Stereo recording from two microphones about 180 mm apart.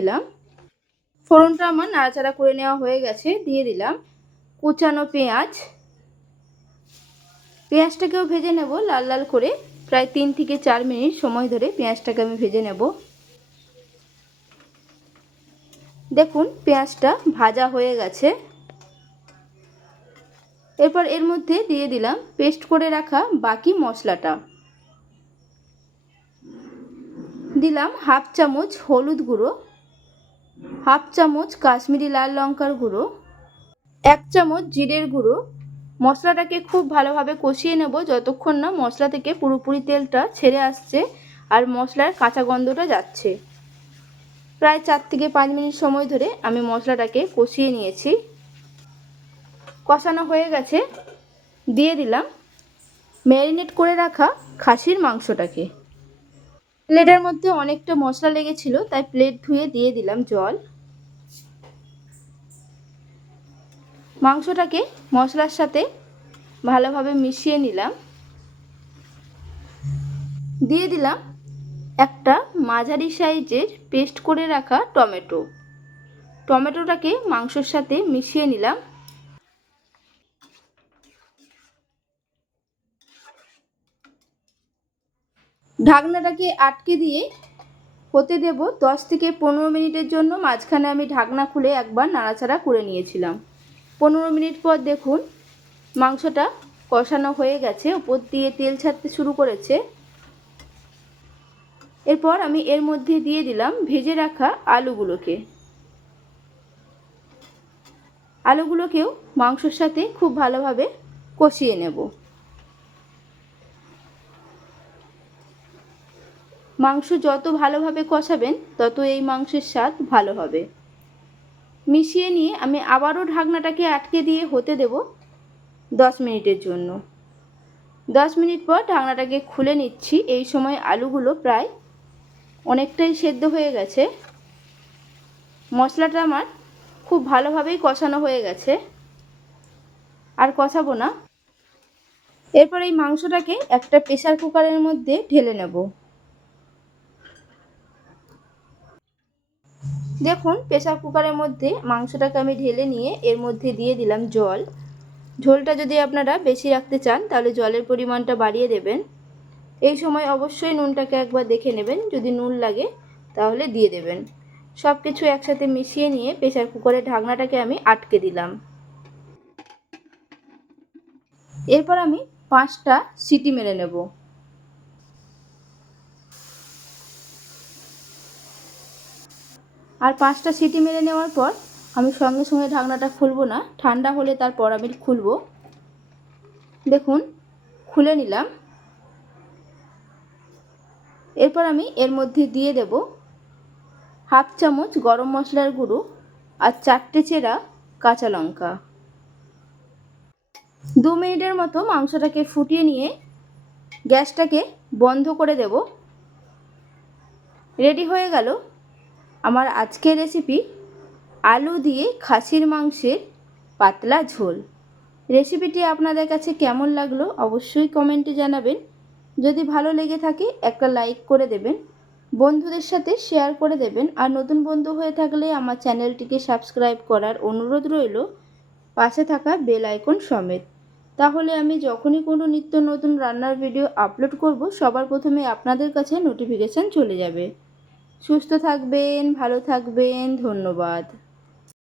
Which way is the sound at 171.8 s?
15° right (ahead or behind).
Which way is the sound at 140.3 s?
10° right (ahead or behind).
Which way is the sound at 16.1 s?
15° right (ahead or behind).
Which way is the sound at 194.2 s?
15° right (ahead or behind).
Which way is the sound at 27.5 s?
20° right (ahead or behind).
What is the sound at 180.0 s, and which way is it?
A woman's voice, 15° right (ahead or behind).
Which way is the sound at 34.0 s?
Centre (ahead or behind).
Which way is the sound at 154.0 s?
5° right (ahead or behind).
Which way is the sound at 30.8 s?
20° right (ahead or behind).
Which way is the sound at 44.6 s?
15° right (ahead or behind).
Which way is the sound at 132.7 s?
10° right (ahead or behind).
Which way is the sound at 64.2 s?
5° right (ahead or behind).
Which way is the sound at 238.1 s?
10° right (ahead or behind).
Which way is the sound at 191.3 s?
15° right (ahead or behind).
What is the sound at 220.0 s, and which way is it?
A woman's voice, 15° right (ahead or behind).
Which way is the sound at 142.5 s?
Centre (ahead or behind).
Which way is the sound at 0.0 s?
15° right (ahead or behind).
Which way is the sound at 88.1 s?
15° right (ahead or behind).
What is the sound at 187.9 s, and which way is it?
A woman's voice, 15° right (ahead or behind).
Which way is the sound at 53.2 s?
20° right (ahead or behind).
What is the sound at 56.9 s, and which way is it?
A woman's voice, centre (ahead or behind).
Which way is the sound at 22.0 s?
15° right (ahead or behind).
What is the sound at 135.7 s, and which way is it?
Speech, centre (ahead or behind).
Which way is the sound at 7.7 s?
15° right (ahead or behind).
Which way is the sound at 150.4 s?
15° right (ahead or behind).